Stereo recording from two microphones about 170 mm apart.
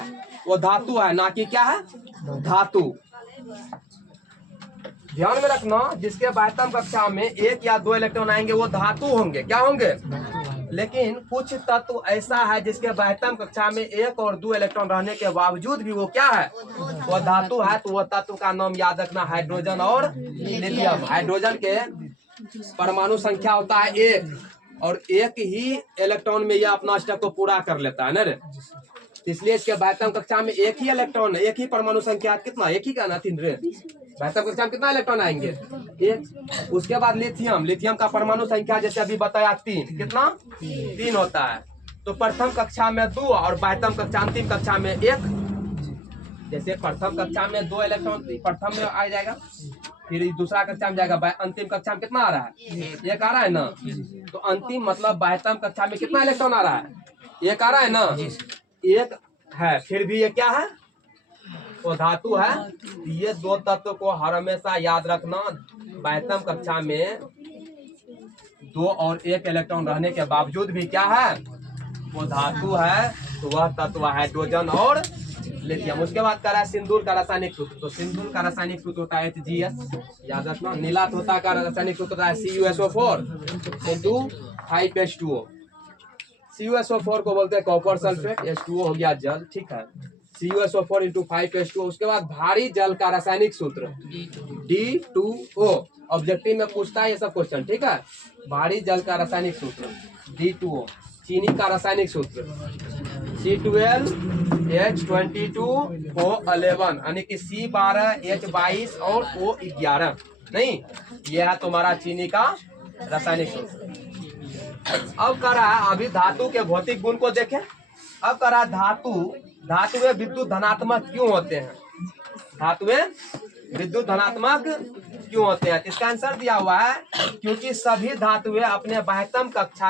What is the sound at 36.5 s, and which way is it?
A man's voice, 30° right (ahead or behind).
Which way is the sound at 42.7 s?
5° right (ahead or behind).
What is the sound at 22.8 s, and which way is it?
A man's voice, 35° right (ahead or behind).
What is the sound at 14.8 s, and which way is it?
A man's voice, 10° left (ahead or behind).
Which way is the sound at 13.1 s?
10° left (ahead or behind).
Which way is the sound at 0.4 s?
30° right (ahead or behind).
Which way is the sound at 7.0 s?
15° left (ahead or behind).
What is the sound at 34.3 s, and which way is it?
A man's voice, 20° right (ahead or behind).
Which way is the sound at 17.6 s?
Centre (ahead or behind).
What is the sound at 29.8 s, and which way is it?
Speech, 35° right (ahead or behind).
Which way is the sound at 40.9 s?
10° left (ahead or behind).